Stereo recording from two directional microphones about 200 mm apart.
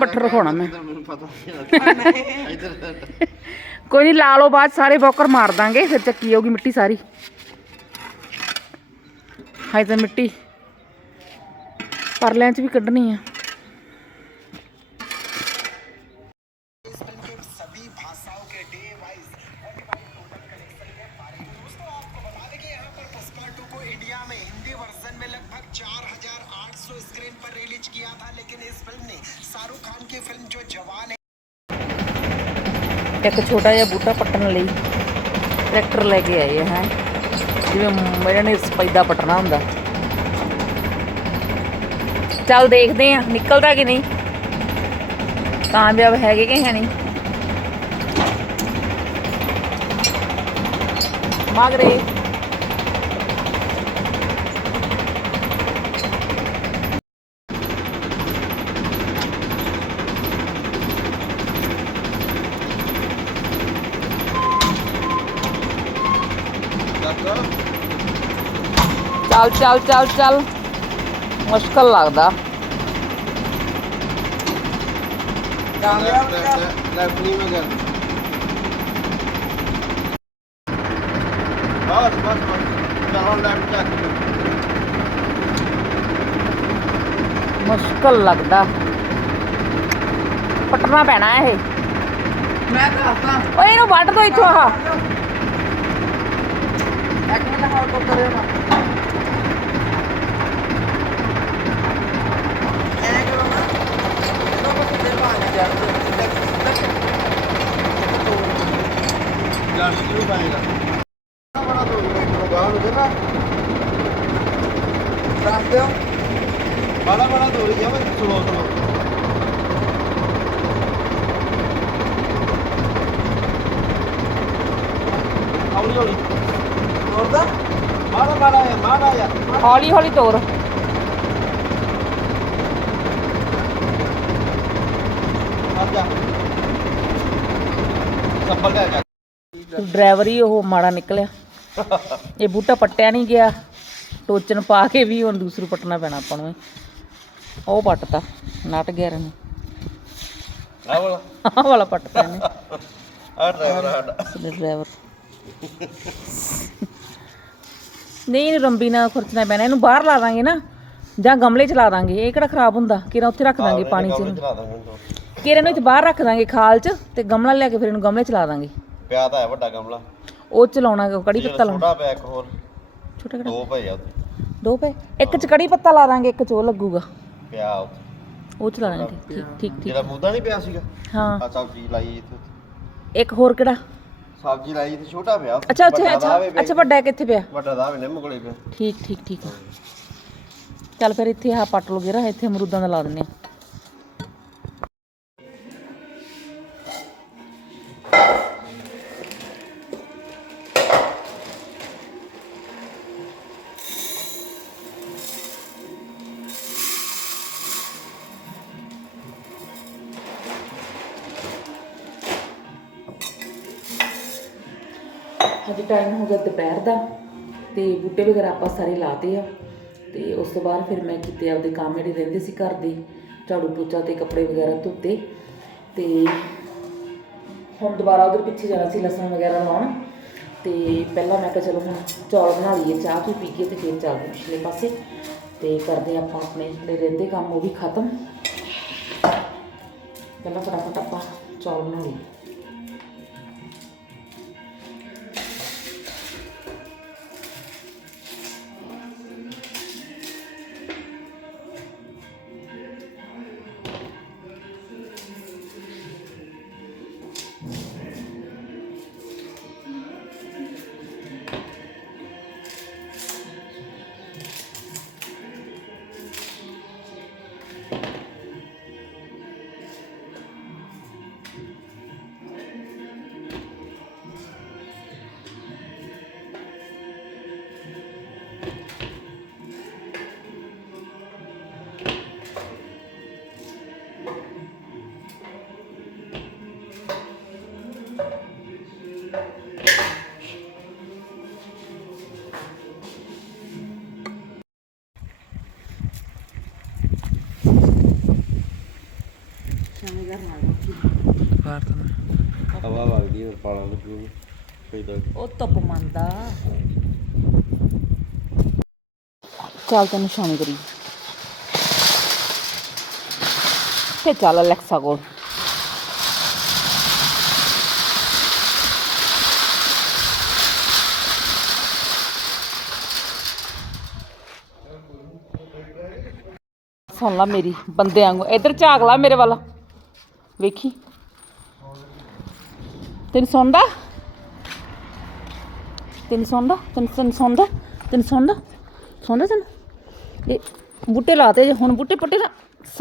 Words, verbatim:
ਪੱਠਰ ਰਖਾਉਣਾ ਮੈਂ ਕੋਈ ਨਹੀਂ ਲਾ ਲਓ ਬਾਅਦ ਸਾਰੇ ਬੋਕਰ ਮਾਰ ਦਾਂਗੇ ਫਿਰ ਚੱਕੀ ਆਊਗੀ ਮਿੱਟੀ ਸਾਰੀ ਹਾਈ ਤਾਂ ਮਿੱਟੀ ਪਰਲਿਆਂ 'ਚ ਵੀ ਕੱਢਣੀ ਆ स्क्रीन पर रिलीज किया था लेकिन इस फिल्म ने शाहरुख खान की फिल्म जो जवान है एक छोटा जिहा बूटा पट्टन लई ट्रैक्टर लेके आए हैं जिवें मेरे ने सपैदा पटना हुंदा चल देखते हैं निकलदा कि नहीं कामयाब हैगे कि है नहीं मगरे चल चल चल चल मुश्किल लगता मुश्किल लगता पटना पैना है वट दो इथों आ बड़ा बड़ा दूरी है सुनो सुनो हौली हौली तोड़दा माड़ा माड़ा है माड़ा है हौली हौली तोड़ जा चप्पल ले जा ड्राइवर ही वो माड़ा निकलिया ये बूटा पट्टिया नहीं गया टोचन पा के भी हुण दूसरू पटना पैना आपां नूं ਉਹ ਪੱਟਤਾ ਨਟ ਗਿਆ ਰਨ ਆ ਵਾਲਾ ਆ ਵਾਲਾ ਪੱਟਤਾ ਨੇ ਆ ਡਰਾਈਵਰ ਸਾਡਾ ਡਰਾਈਵਰ ਨਹੀਂ ਰੰਬੀ ਨਾਲ ਖੁਰਚਣਾ ਪੈਣਾ ਇਹਨੂੰ ਬਾਹਰ ਲਾ ਦਾਂਗੇ ਨਾ ਜਾਂ ਗਮਲੇ ਚ ਲਾ ਦਾਂਗੇ ਇਹ ਕਿਹੜਾ ਖਰਾਬ ਹੁੰਦਾ ਕਿਰਾ ਉੱਥੇ ਰੱਖ ਦਾਂਗੇ ਪਾਣੀ ਚ ਕਿਰੇ ਨੂੰ ਇੱਥੇ ਬਾਹਰ ਰੱਖ ਦਾਂਗੇ ਖਾਲ ਚ ਤੇ ਗਮਲਾ ਲਿਆ ਕੇ ਫਿਰ ਇਹਨੂੰ ਗਮਲੇ ਚ ਲਾ ਦਾਂਗੇ ਪਿਆ ਤਾਂ ਹੈ ਵੱਡਾ ਗਮਲਾ ਉਹ ਚ ਲਾਉਣਾ ਕੜੀ ਪੱਤਾ ਲਾਉਣਾ ਛੋਟਾ ਪਿਆ ਇੱਕ ਹੋਰ ਛੋਟਾ ਕਿਹੜਾ ਦੋ ਪਏ ਆ ਦੋ ਪਏ ਇੱਕ ਚ ਕੜੀ ਪੱਤਾ ਲਾ ਦਾਂਗੇ ਇੱਕ ਚ ਉਹ ਲੱਗੂਗਾ ਪਿਆ ਉਹ ਚਲਾ ਲਾਂਗੇ ਠੀਕ ਠੀਕ ਠੀਕ ਜਿਹੜਾ ਮੁੱਦਾ ਨਹੀਂ ਪਿਆ ਸੀਗਾ ਹਾਂ ਆ ਸਬਜ਼ੀ ਲਾਈ ਇੱਥੇ ਇੱਕ ਹੋਰ ਕਿਹੜਾ ਸਬਜ਼ੀ ਲਾਈ ਤੇ ਛੋਟਾ ਪਿਆ ਅੱਛਾ ਅੱਛਾ ਅੱਛਾ ਵੱਡਾ ਕਿੱਥੇ ਪਿਆ ਵੱਡਾ ਦਾ ਨਿੰਮ ਕੋਲੇ ਪਿਆ ਠੀਕ ਠੀਕ ਠੀਕ ਚੱਲ ਫਿਰ ਇੱਥੇ ਆਹ ਪੱਟ ਲਓ ਗੇਰਾ, ਇੱਥੇ ਅਮਰੂਦਾਂ ਦਾ ਲਾ ਦਿੰਦੇ ਹਾਂ। ਅੱਜ ਟਾਈਮ ਹੋ ਗਿਆ ਦੁਪਹਿਰ ਦਾ ਤੇ ਬੂਟੇ ਵਗੈਰਾ ਆਪਾਂ ਸਾਰੇ ਲਾਤੇ ਆ ਤੇ ਉਸ ਤੋਂ ਬਾਅਦ ਫਿਰ ਮੈਂ ਕੀਤੇ ਆਪਦੇ ਕੰਮ ਜਿਹੜੇ ਰਹਿੰਦੇ ਸੀ ਘਰ ਦੇ, ਝਾੜੂ ਪੋਚਾ ਤੇ ਕੱਪੜੇ ਵਗੈਰਾ ਧੋਤੇ ਤੇ ਹੁਣ ਦੁਬਾਰਾ ਉਧਰ ਪਿੱਛੇ ਜਾਣਾ ਸੀ ਲਸਣ ਵਗੈਰਾ ਲਾਉਣ ਤੇ ਪਹਿਲਾਂ ਮੈਂ ਕਿਹਾ ਚਲੋ ਹੁਣ ਚੌਲ ਬਣਾ ਲਈਏ, ਚਾਹ ਚੂ ਪੀ ਕੇ ਤੇ ਫਿਰ ਚੱਲਦੇ ਪਿਛਲੇ ਪਾਸੇ ਤੇ ਕਰਦੇ ਆਪਾਂ ਆਪਣੇ ਜਿਹੜੇ ਰਹਿੰਦੇ ਕੰਮ ਉਹ ਵੀ ਖਤਮ। ਪਹਿਲਾਂ ਫਟਾਫਟ ਆਪਾਂ ਚੌਲ ਬਣਾ ਲਈਏ। हवा वगदी और पाला लगूगी कोई तो ओ धुप मंदा चल तेन शामी करी ते चल अलैक्सा कोल सुन ला मेरी बंदे आंगू इधर झाक ला मेरे वाला वेखी तेन सुनदा तेन सुनदा तेन तेन सुनदा तेन सुनदा सुनदा तेन ये बूटे लाते जे हुण बूटे पट्टे ना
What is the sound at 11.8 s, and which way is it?
Mechanisms, 10° left (ahead or behind).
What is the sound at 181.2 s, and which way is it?
Speech, 10° left (ahead or behind).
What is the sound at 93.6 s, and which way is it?
Speech, 10° left (ahead or behind).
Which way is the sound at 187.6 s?
10° right (ahead or behind).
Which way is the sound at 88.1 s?
5° left (ahead or behind).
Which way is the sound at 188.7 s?
5° left (ahead or behind).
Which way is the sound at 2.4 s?
Centre (ahead or behind).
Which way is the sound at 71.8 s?
5° left (ahead or behind).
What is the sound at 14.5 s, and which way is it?
Mechanisms, 20° left (ahead or behind).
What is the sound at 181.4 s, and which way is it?
A man's voice, 20° left (ahead or behind).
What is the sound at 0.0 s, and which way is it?
A woman's voice, centre (ahead or behind).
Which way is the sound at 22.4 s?
45° left (ahead or behind).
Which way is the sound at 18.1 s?
45° left (ahead or behind).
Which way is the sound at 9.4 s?
5° left (ahead or behind).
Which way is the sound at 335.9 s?
10° left (ahead or behind).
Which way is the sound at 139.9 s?
10° left (ahead or behind).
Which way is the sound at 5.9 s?
15° left (ahead or behind).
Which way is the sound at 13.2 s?
10° left (ahead or behind).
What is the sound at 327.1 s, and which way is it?
A woman's voice, 5° left (ahead or behind).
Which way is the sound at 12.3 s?
5° left (ahead or behind).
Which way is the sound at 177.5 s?
5° left (ahead or behind).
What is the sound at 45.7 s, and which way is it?
Speech, 15° left (ahead or behind).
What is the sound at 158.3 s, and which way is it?
Speech, centre (ahead or behind).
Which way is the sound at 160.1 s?
5° left (ahead or behind).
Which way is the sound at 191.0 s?
Centre (ahead or behind).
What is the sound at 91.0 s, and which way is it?
Speech, 15° left (ahead or behind).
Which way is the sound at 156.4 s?
5° left (ahead or behind).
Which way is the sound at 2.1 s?
10° left (ahead or behind).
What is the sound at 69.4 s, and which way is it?
Speech, 5° left (ahead or behind).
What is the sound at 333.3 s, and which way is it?
Speech, 10° left (ahead or behind).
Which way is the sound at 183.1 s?
5° left (ahead or behind).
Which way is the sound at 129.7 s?
5° left (ahead or behind).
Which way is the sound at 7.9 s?
10° left (ahead or behind).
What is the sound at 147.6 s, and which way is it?
Speech, 5° left (ahead or behind).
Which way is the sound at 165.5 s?
5° left (ahead or behind).